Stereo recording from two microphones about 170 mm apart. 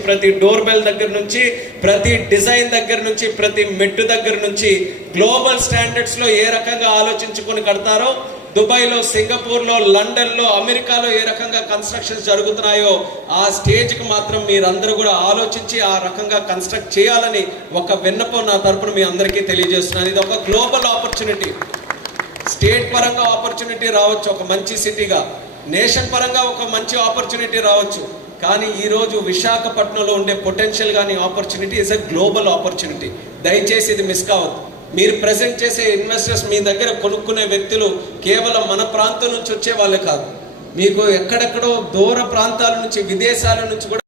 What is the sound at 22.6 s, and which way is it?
A man's voice, 50° right (ahead or behind).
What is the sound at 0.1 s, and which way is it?
A man's voice, 50° right (ahead or behind).